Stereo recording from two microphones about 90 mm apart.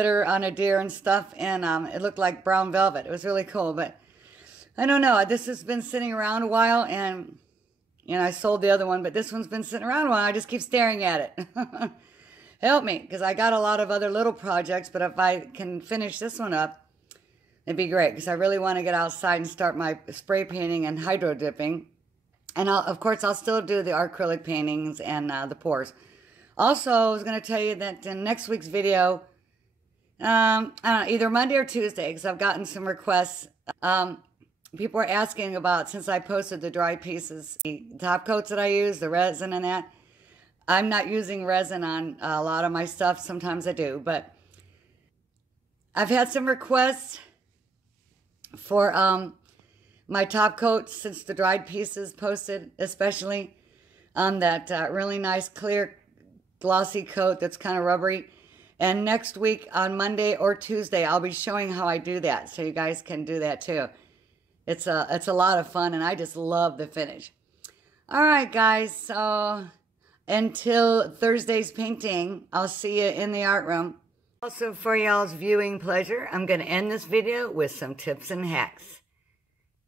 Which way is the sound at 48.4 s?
20° right (ahead or behind).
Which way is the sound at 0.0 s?
15° right (ahead or behind).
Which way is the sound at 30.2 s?
20° right (ahead or behind).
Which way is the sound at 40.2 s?
15° right (ahead or behind).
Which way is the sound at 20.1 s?
20° right (ahead or behind).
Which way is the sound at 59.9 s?
20° right (ahead or behind).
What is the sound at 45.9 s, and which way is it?
A woman's voice, 15° right (ahead or behind).